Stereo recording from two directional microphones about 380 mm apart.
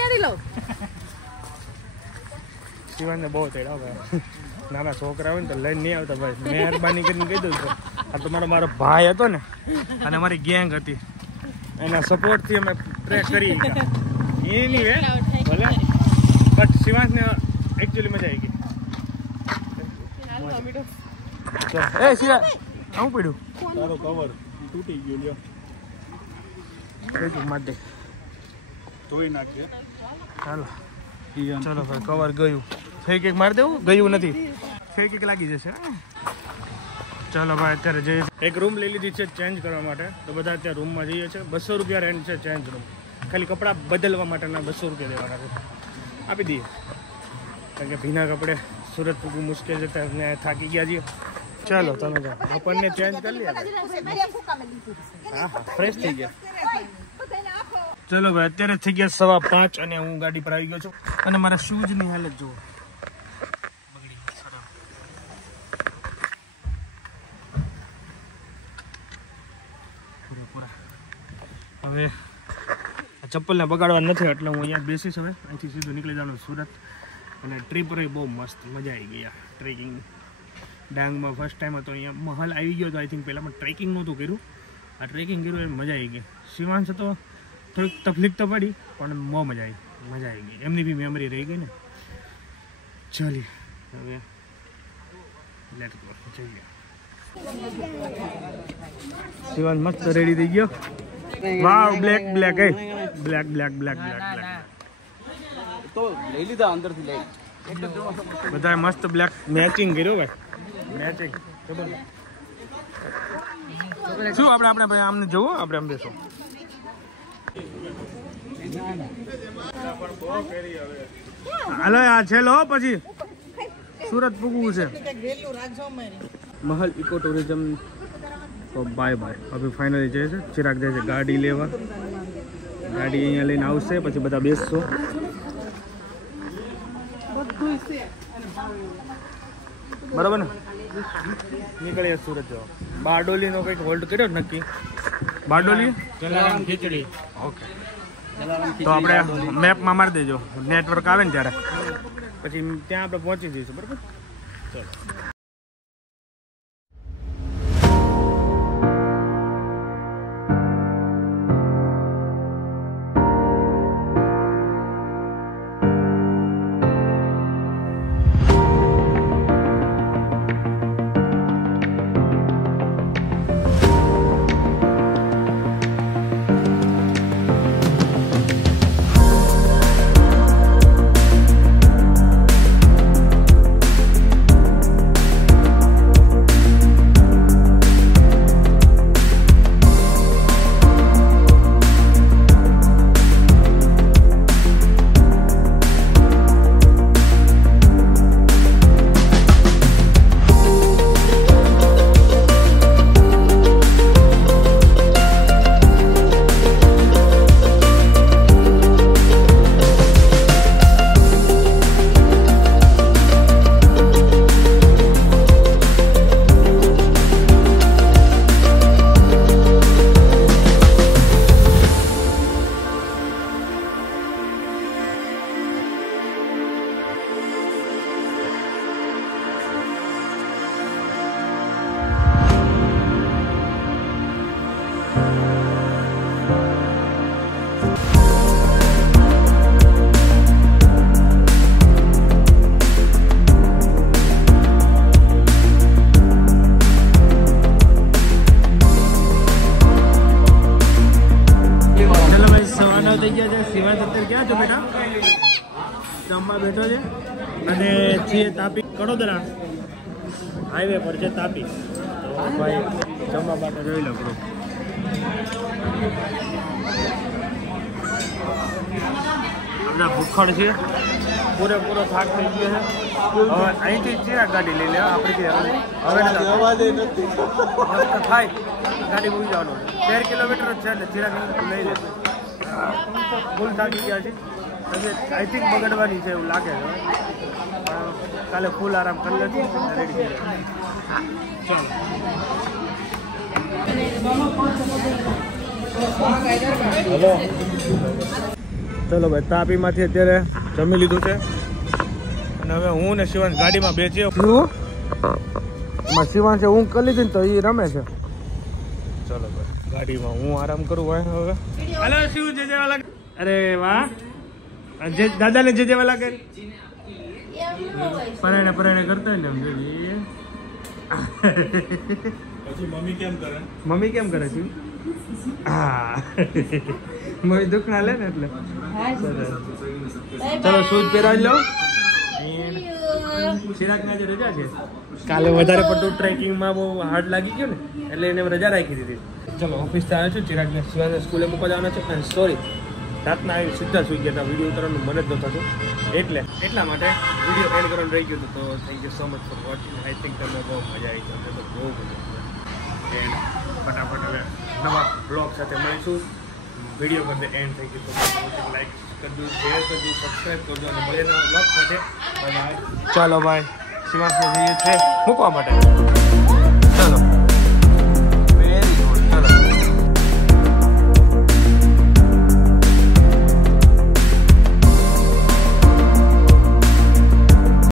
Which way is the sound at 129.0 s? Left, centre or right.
Centre.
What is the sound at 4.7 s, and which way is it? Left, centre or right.
Speech, centre.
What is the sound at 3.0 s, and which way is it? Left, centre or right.
Speech, centre.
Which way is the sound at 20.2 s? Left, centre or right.
Right.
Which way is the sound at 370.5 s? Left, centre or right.
Centre.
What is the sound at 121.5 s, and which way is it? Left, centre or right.
Speech, centre.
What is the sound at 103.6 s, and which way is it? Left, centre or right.
Speech, centre.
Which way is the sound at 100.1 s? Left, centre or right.
Centre.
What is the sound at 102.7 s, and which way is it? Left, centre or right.
A man's voice, centre.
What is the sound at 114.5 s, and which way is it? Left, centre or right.
Speech, left.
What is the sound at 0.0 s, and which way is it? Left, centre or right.
Sheep, centre.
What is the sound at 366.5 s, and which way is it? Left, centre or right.
Music, centre.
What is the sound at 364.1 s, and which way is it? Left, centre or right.
Speech, centre.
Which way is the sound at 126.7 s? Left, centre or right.
Centre.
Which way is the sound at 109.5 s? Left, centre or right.
Right.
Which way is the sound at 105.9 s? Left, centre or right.
Centre.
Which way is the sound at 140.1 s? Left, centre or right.
Centre.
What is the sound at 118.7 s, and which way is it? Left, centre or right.
Speech, centre.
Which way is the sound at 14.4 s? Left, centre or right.
Centre.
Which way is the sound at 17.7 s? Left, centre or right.
Centre.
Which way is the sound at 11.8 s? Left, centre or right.
Right.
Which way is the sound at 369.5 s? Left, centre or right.
Right.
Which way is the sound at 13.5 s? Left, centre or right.
Centre.